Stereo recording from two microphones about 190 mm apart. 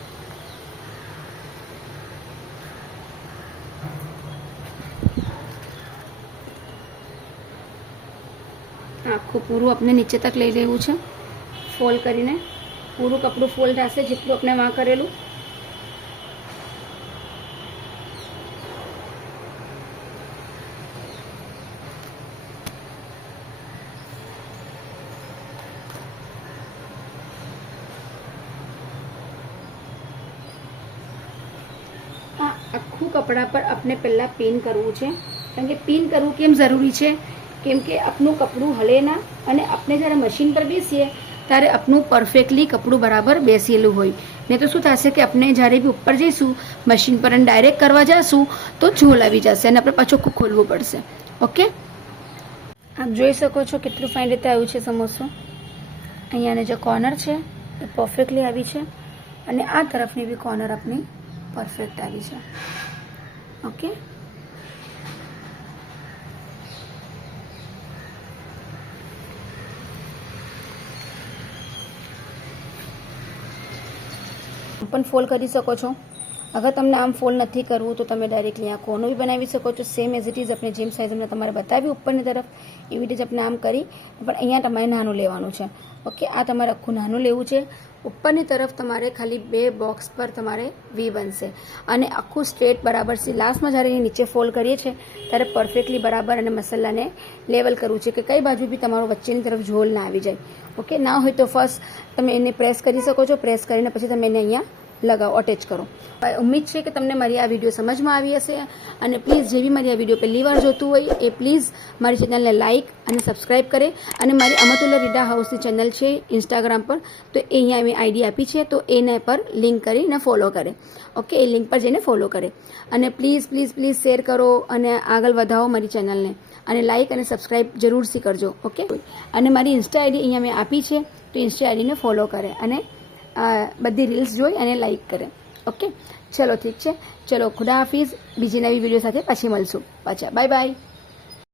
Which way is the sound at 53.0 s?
5° right (ahead or behind).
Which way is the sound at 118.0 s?
30° left (ahead or behind).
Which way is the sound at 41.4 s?
55° right (ahead or behind).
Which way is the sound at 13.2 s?
50° right (ahead or behind).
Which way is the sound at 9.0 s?
50° right (ahead or behind).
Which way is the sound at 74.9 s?
10° left (ahead or behind).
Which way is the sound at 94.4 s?
10° left (ahead or behind).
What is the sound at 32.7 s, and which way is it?
A woman's voice, 50° right (ahead or behind).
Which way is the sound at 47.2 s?
70° right (ahead or behind).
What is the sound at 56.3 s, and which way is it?
A woman's voice, 5° right (ahead or behind).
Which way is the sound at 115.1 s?
25° left (ahead or behind).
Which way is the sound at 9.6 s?
60° right (ahead or behind).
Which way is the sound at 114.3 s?
Centre (ahead or behind).